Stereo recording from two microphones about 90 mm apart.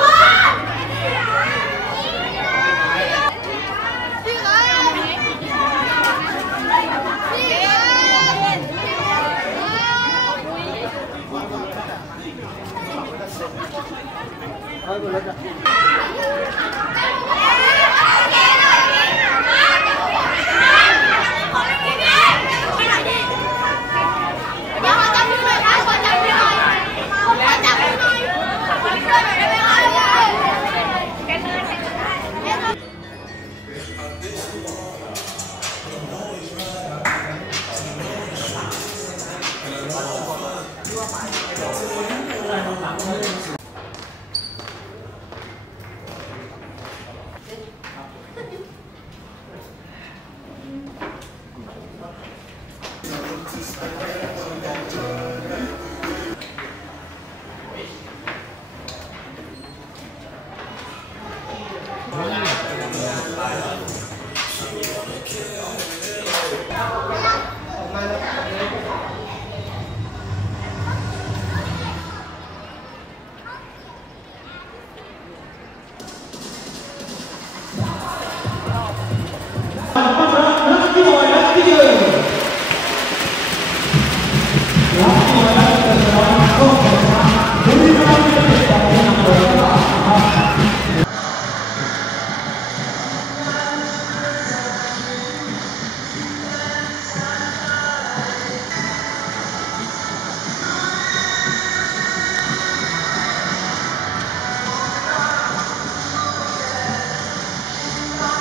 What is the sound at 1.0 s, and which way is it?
Children playing, 20° right (ahead or behind).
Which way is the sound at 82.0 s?
10° right (ahead or behind).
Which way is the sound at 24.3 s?
15° left (ahead or behind).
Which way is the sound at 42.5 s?
20° right (ahead or behind).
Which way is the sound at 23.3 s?
30° right (ahead or behind).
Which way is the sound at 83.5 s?
5° right (ahead or behind).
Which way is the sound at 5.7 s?
35° left (ahead or behind).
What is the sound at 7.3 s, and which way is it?
Children playing, 40° right (ahead or behind).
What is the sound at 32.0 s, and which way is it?
Children playing, 15° left (ahead or behind).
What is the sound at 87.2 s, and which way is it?
Music, centre (ahead or behind).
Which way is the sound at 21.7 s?
5° right (ahead or behind).